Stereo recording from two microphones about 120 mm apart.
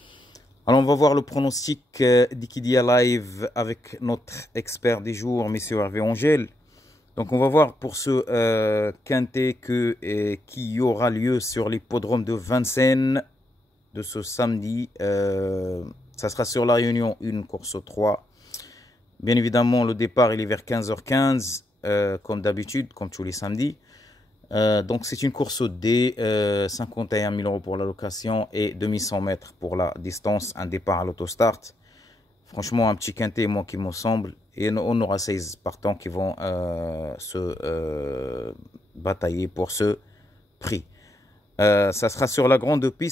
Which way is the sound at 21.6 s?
25° left (ahead or behind).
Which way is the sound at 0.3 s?
35° left (ahead or behind).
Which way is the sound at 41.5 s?
25° left (ahead or behind).